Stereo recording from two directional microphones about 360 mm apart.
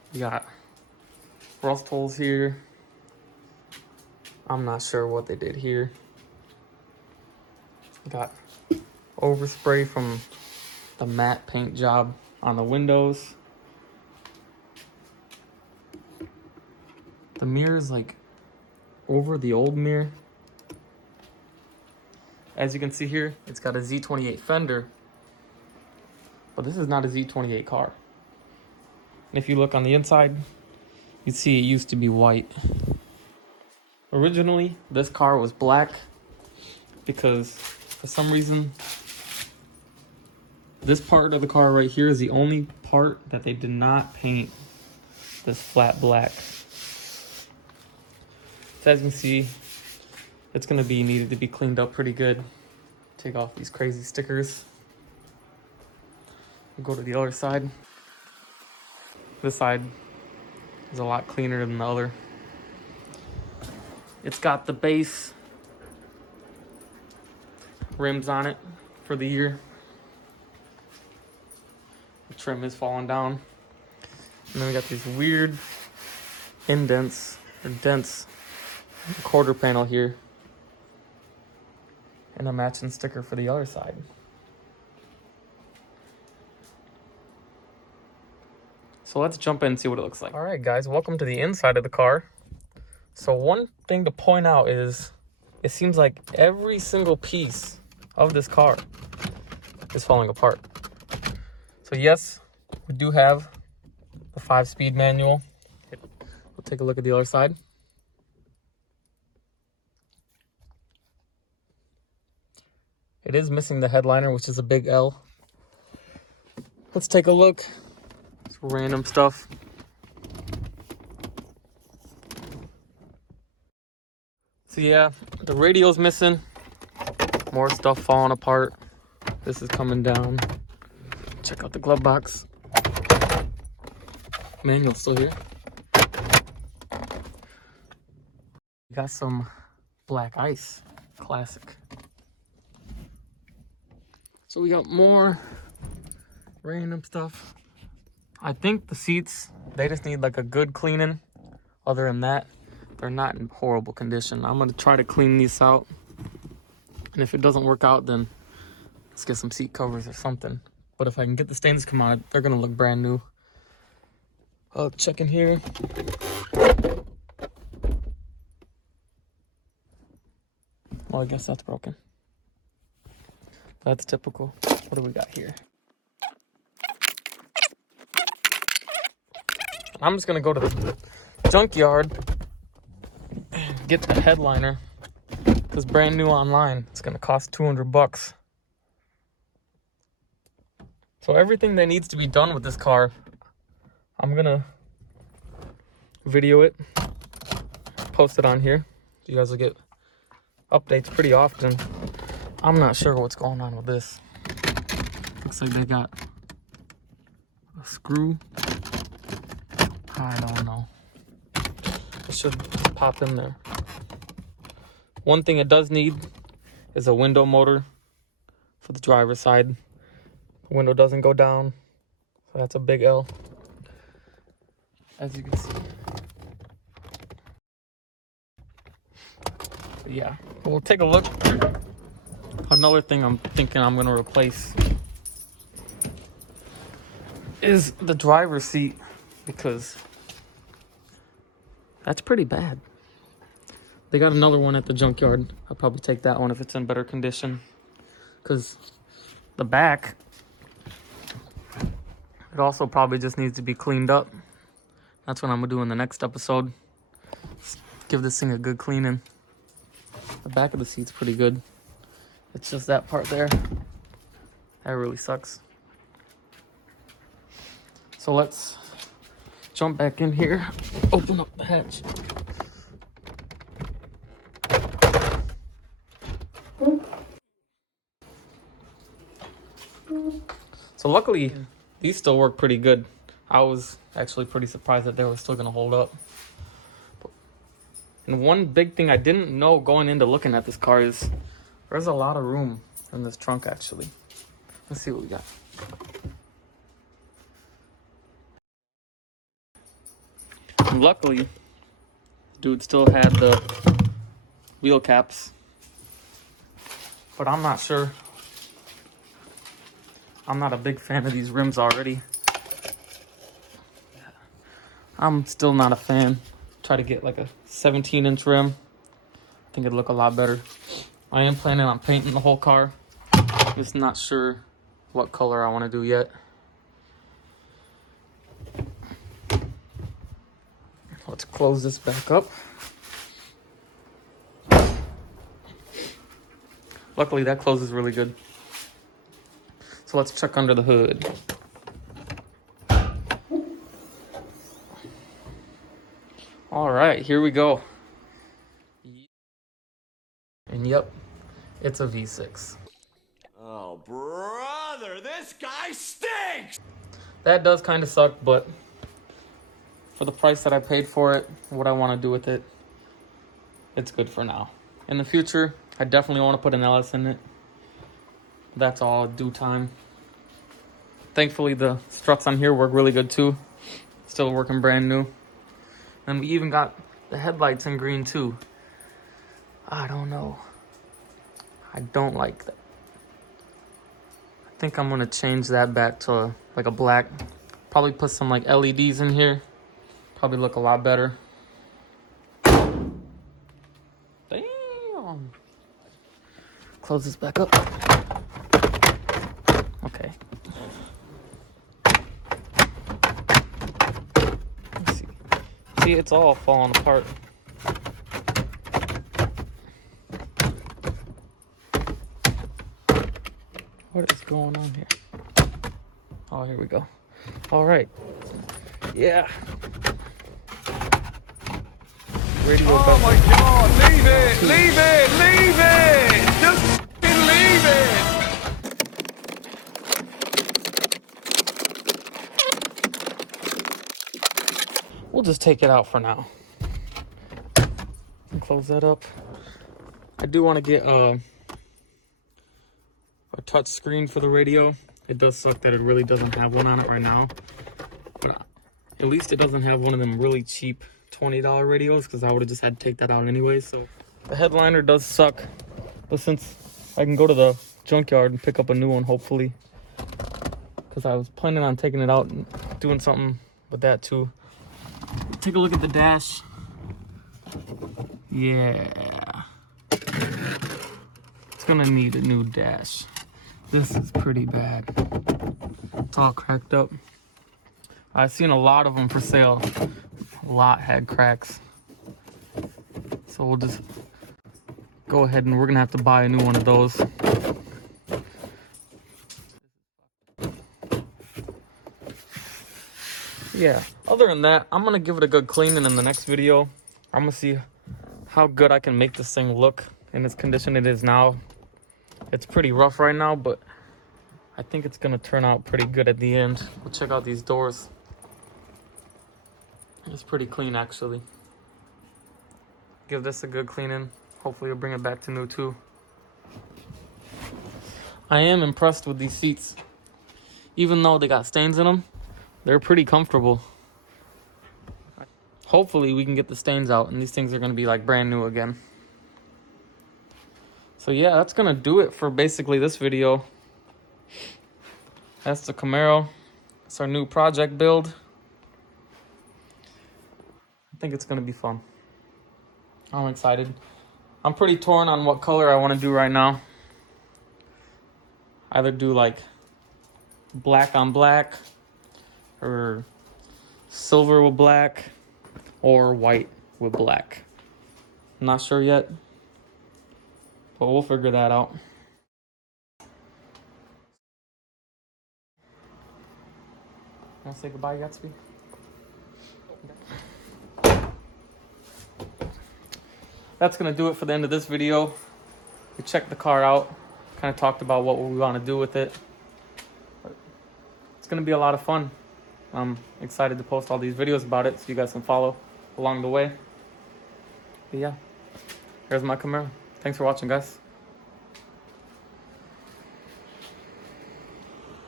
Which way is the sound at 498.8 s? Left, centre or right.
Right.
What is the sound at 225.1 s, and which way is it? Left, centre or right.
Speech, centre.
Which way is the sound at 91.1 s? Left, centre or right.
Centre.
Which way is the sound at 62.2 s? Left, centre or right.
Right.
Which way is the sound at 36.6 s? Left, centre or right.
Centre.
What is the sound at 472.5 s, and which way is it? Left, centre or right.
Speech, right.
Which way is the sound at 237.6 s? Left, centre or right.
Right.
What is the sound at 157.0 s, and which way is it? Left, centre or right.
Speech, right.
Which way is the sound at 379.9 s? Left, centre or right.
Centre.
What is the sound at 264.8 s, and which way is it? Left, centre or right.
Speech, centre.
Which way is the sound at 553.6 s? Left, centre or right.
Centre.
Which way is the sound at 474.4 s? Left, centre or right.
Right.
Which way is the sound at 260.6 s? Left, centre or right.
Centre.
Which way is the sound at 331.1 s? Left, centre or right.
Centre.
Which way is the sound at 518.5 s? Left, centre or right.
Centre.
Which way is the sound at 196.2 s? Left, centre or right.
Right.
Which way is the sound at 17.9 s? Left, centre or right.
Centre.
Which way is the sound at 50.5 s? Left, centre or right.
Centre.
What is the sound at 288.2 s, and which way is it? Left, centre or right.
Speech, right.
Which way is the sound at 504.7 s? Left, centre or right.
Right.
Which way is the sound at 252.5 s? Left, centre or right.
Centre.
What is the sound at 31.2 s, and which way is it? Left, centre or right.
Speech, centre.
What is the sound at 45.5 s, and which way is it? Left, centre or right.
Speech, right.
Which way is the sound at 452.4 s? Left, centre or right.
Left.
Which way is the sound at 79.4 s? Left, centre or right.
Centre.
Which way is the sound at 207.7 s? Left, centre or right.
Centre.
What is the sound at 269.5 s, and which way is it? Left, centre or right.
Speech, centre.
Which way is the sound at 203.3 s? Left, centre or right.
Centre.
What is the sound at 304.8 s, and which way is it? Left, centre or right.
Speech, centre.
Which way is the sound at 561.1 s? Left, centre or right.
Centre.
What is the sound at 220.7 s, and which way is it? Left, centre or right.
Speech, right.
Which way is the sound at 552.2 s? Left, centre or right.
Centre.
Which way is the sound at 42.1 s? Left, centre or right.
Right.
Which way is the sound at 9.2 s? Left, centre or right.
Centre.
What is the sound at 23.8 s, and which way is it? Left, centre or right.
Speech, centre.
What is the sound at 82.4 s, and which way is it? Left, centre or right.
Speech, centre.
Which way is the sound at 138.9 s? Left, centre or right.
Centre.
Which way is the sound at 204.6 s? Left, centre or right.
Centre.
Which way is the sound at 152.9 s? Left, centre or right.
Centre.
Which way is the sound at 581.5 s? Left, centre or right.
Centre.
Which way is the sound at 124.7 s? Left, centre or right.
Centre.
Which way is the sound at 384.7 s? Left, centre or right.
Centre.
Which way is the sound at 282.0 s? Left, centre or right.
Centre.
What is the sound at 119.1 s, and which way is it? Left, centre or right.
Speech, centre.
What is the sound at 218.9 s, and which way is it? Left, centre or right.
Speech, centre.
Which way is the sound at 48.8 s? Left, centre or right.
Right.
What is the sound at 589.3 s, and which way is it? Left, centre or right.
Speech, centre.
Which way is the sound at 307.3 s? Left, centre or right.
Centre.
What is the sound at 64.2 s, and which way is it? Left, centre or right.
Speech, centre.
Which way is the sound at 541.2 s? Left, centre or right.
Centre.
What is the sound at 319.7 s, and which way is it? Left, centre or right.
Speech, centre.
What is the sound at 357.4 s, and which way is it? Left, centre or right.
Speech, centre.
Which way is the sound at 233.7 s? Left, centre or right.
Centre.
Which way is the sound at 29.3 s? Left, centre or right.
Centre.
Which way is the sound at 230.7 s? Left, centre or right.
Centre.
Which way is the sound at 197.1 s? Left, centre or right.
Centre.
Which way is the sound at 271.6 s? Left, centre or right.
Centre.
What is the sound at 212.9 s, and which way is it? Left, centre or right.
Speech, centre.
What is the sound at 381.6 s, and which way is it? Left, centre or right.
Speech, centre.